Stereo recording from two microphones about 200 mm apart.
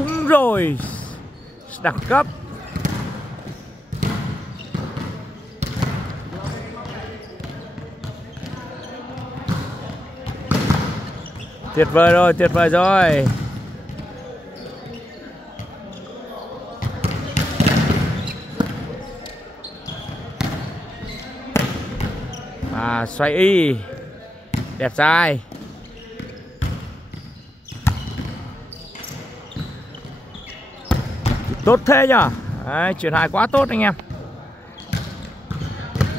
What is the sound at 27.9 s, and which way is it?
Basketball bounce, 10° left (ahead or behind).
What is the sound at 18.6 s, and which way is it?
Basketball bounce, 20° right (ahead or behind).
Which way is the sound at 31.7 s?
10° left (ahead or behind).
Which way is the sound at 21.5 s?
15° left (ahead or behind).